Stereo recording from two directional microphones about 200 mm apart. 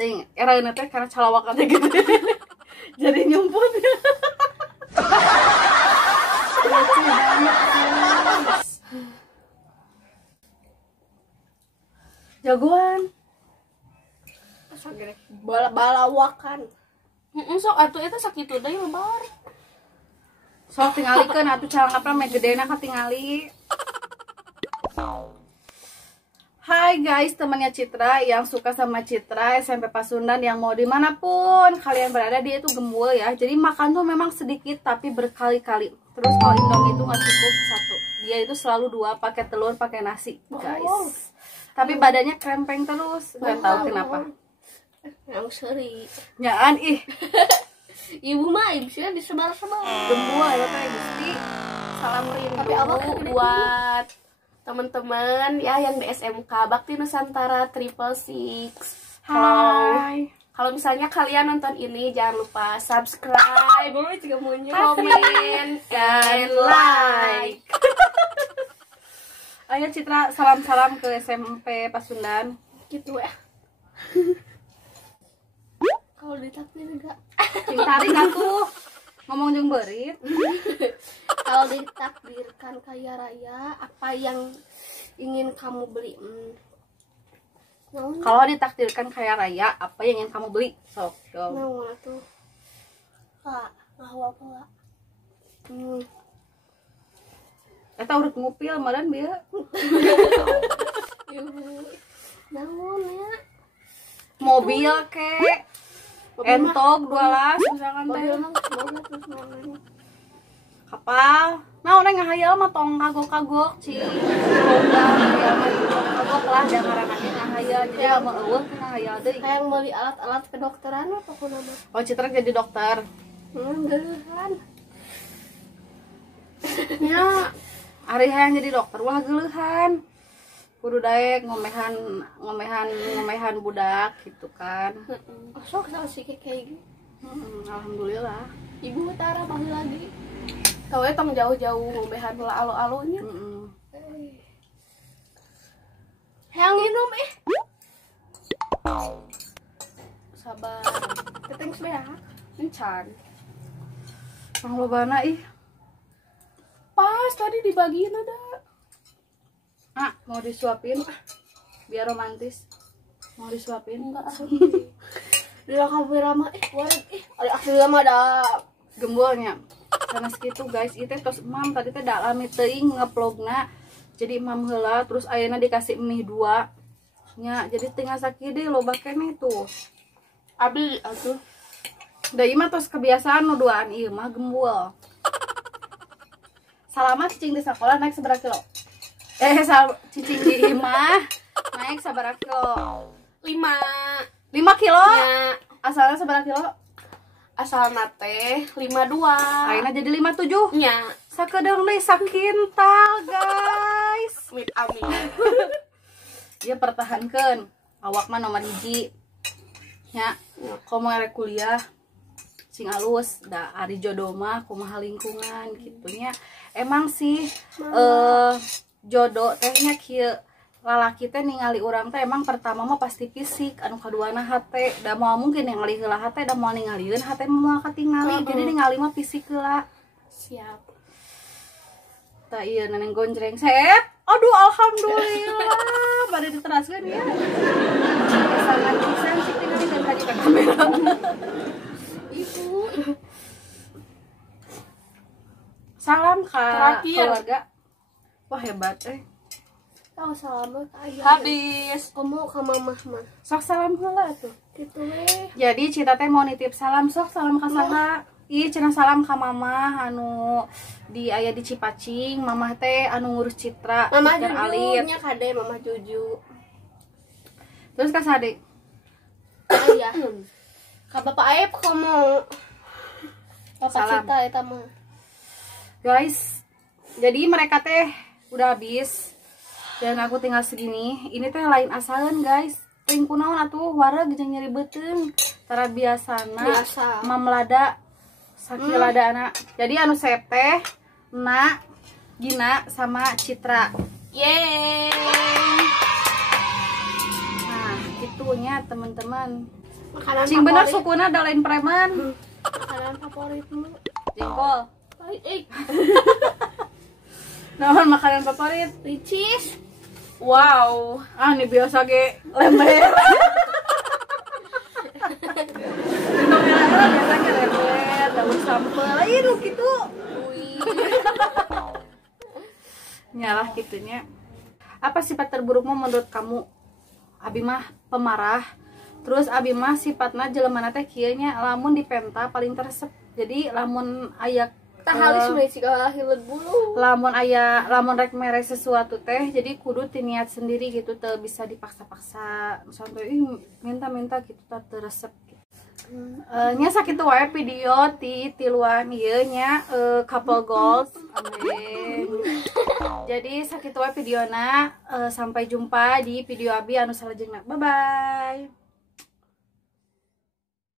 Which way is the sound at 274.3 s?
25° right (ahead or behind).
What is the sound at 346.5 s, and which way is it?
A woman's voice, centre (ahead or behind).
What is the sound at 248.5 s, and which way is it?
A woman's voice, centre (ahead or behind).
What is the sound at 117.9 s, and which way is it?
Speech, 20° right (ahead or behind).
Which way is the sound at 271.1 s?
25° right (ahead or behind).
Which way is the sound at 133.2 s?
Centre (ahead or behind).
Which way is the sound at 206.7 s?
Centre (ahead or behind).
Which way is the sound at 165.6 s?
20° right (ahead or behind).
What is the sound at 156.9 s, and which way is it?
A woman's voice, 15° left (ahead or behind).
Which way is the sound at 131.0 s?
Centre (ahead or behind).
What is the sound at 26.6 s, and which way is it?
Speech, centre (ahead or behind).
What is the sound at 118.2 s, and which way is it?
Speech, centre (ahead or behind).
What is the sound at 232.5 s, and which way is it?
Speech, 10° right (ahead or behind).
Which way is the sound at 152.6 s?
15° left (ahead or behind).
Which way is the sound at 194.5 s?
Centre (ahead or behind).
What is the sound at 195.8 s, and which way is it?
A woman's voice, centre (ahead or behind).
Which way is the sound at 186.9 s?
Centre (ahead or behind).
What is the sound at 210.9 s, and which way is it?
Speech, centre (ahead or behind).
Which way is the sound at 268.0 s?
5° right (ahead or behind).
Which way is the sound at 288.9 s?
Centre (ahead or behind).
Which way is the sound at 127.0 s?
10° left (ahead or behind).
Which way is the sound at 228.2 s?
15° left (ahead or behind).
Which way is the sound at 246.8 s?
15° left (ahead or behind).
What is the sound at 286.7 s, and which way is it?
Music, 25° right (ahead or behind).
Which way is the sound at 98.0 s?
5° right (ahead or behind).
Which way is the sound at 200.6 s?
15° left (ahead or behind).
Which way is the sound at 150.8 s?
Centre (ahead or behind).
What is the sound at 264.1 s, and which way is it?
A woman's voice, 25° right (ahead or behind).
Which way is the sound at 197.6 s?
15° left (ahead or behind).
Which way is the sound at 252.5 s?
20° right (ahead or behind).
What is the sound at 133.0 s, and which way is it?
Speech, 15° left (ahead or behind).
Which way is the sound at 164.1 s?
15° left (ahead or behind).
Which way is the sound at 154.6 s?
Centre (ahead or behind).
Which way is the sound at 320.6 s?
Centre (ahead or behind).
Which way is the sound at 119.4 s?
20° right (ahead or behind).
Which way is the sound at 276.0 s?
10° right (ahead or behind).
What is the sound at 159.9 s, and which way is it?
Speech, centre (ahead or behind).